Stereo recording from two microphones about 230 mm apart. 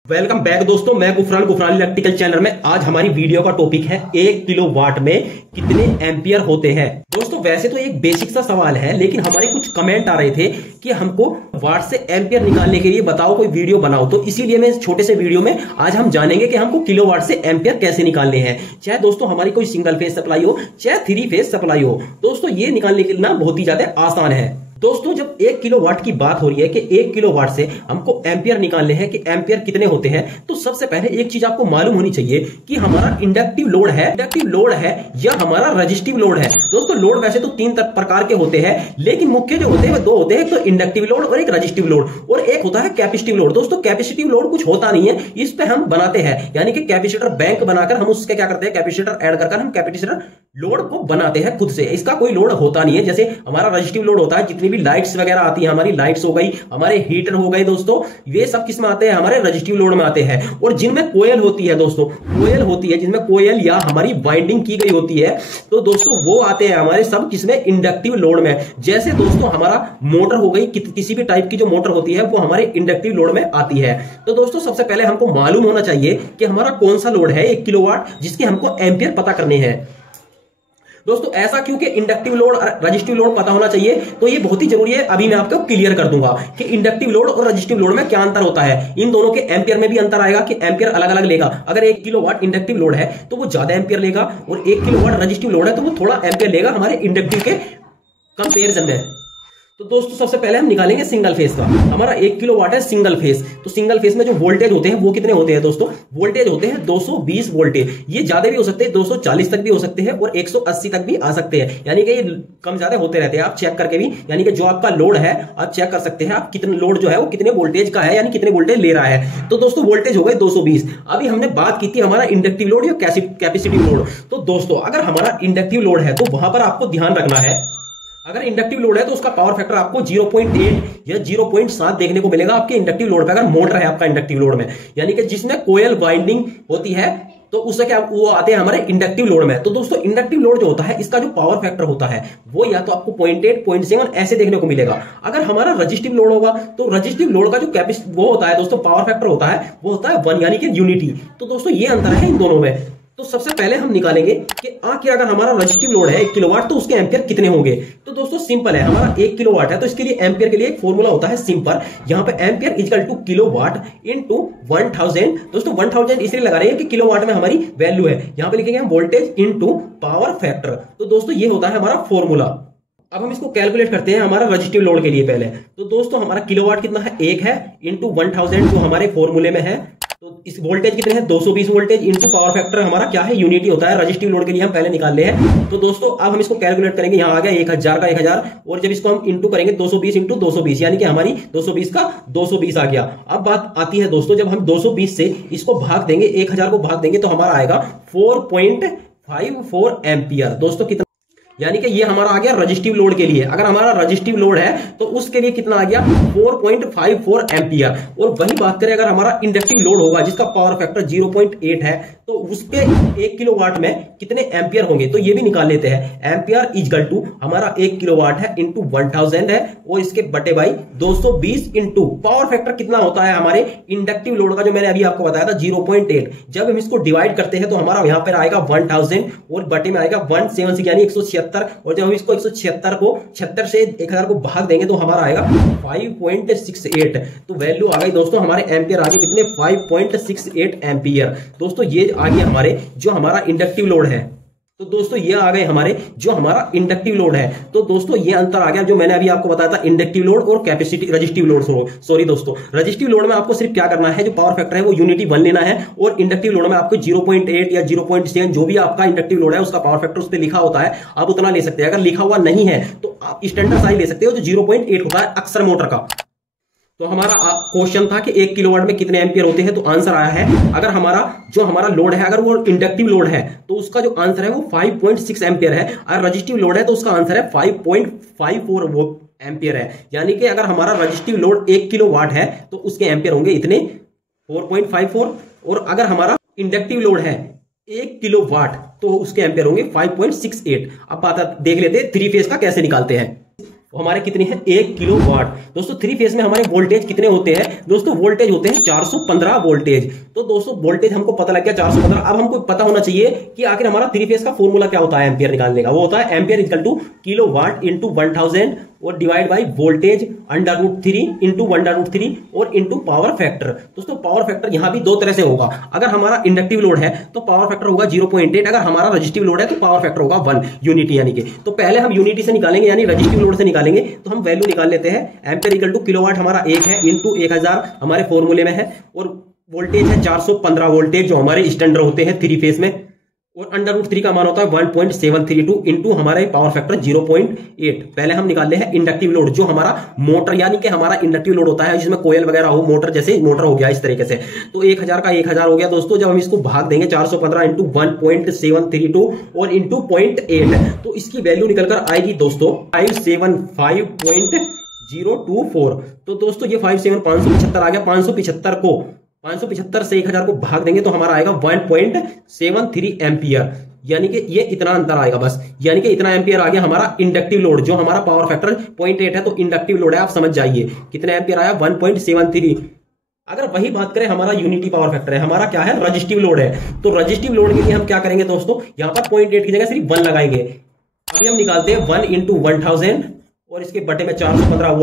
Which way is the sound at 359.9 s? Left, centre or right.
Right.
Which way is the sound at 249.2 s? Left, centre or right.
Right.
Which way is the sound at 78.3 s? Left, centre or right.
Right.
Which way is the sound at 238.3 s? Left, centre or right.
Right.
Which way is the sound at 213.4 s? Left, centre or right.
Right.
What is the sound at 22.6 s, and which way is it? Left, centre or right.
Speech, right.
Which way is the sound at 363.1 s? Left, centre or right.
Right.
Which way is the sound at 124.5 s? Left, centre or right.
Right.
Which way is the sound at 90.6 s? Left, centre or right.
Right.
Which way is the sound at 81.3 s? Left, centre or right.
Right.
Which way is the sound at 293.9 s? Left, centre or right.
Right.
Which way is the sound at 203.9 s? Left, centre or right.
Right.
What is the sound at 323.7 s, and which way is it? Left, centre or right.
Speech, right.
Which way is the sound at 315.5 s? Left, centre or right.
Right.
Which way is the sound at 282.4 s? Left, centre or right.
Right.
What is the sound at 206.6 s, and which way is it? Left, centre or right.
Speech, right.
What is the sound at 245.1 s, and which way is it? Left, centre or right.
Speech, right.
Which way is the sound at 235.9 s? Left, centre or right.
Right.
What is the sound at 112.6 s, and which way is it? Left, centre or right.
A woman's voice, right.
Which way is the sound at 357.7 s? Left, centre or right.
Right.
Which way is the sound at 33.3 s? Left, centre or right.
Right.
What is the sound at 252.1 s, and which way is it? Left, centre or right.
Speech, right.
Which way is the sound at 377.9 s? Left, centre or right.
Right.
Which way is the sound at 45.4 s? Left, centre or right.
Right.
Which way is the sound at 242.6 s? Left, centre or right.
Right.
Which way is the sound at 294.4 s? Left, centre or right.
Right.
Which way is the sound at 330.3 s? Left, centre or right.
Right.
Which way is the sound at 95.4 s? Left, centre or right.
Right.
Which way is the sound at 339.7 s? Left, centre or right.
Right.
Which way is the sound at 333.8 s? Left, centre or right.
Right.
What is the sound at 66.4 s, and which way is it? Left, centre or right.
Speech, right.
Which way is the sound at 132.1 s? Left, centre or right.
Right.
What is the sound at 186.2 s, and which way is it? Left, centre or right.
Speech, right.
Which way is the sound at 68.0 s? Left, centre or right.
Right.